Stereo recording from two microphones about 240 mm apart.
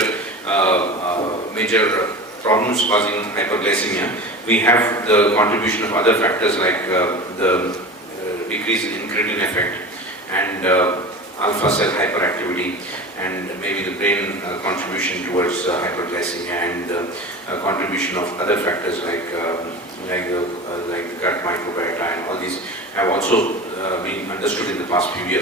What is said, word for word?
uh, uh, major problems causing hyperglycemia. We have the contribution of other factors like uh, the uh, decrease in incretin effect and uh, alpha cell hyperactivity, and maybe the brain uh, contribution towards uh, hyperglycemia, and the uh, contribution of other factors like uh, like the uh, like the gut microbiota, and all these have also uh, been understood in the past few years.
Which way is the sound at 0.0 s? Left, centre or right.
Centre.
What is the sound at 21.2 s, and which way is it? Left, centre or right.
A man's voice, centre.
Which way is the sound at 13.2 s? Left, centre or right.
Centre.